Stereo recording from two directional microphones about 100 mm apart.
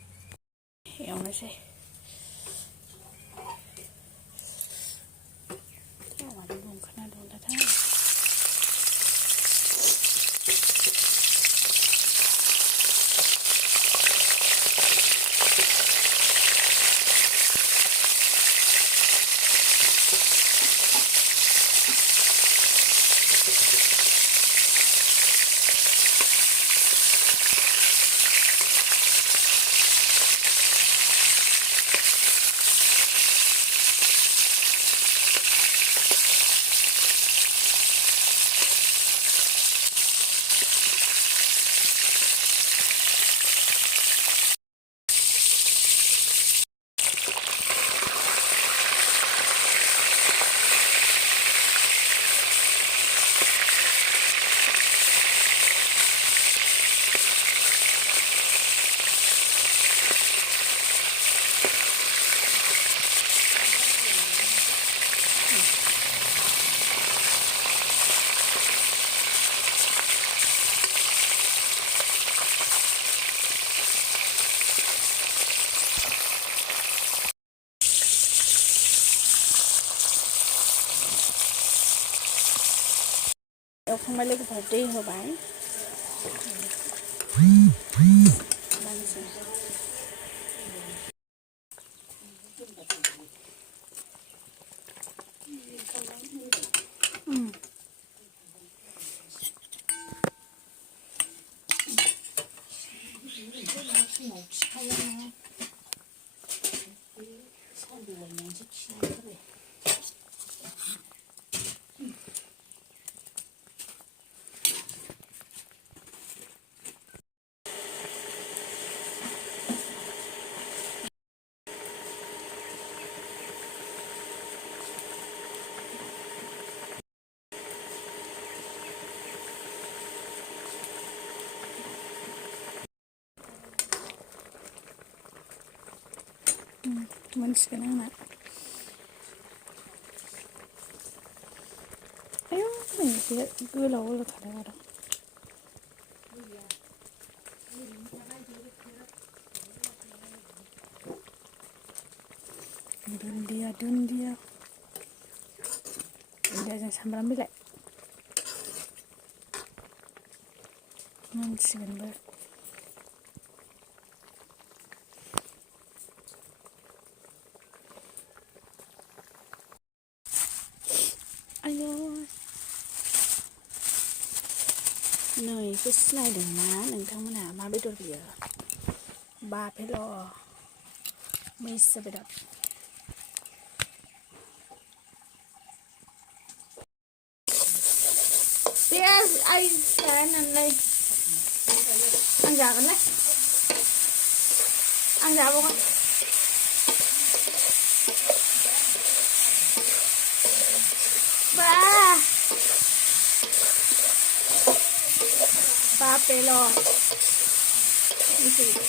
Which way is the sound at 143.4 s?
35° left (ahead or behind).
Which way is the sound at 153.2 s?
30° left (ahead or behind).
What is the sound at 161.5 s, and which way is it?
Speech, 25° left (ahead or behind).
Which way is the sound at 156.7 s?
30° left (ahead or behind).